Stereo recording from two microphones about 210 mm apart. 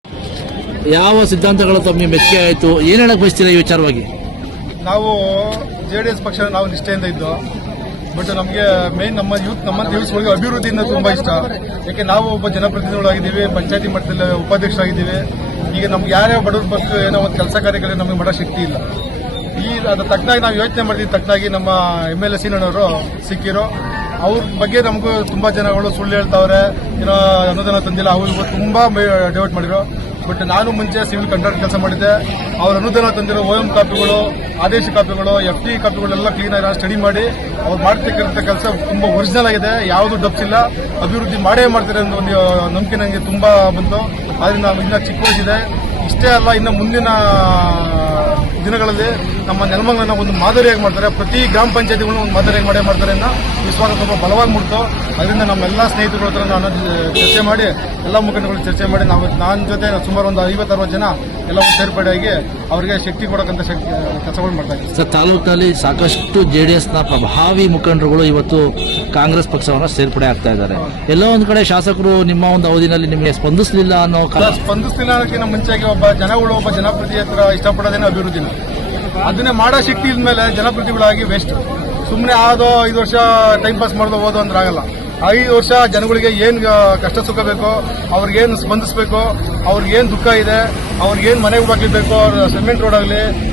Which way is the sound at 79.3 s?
5° right (ahead or behind).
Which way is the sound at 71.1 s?
55° right (ahead or behind).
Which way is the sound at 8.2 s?
Centre (ahead or behind).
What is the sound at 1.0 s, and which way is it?
Speech, 40° right (ahead or behind).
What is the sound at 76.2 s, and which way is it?
Speech, 5° right (ahead or behind).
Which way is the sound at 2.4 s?
50° right (ahead or behind).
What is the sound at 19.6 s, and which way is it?
A man's voice, 10° right (ahead or behind).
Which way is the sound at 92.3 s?
5° right (ahead or behind).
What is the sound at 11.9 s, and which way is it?
A man's voice, 5° right (ahead or behind).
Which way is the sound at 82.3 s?
10° right (ahead or behind).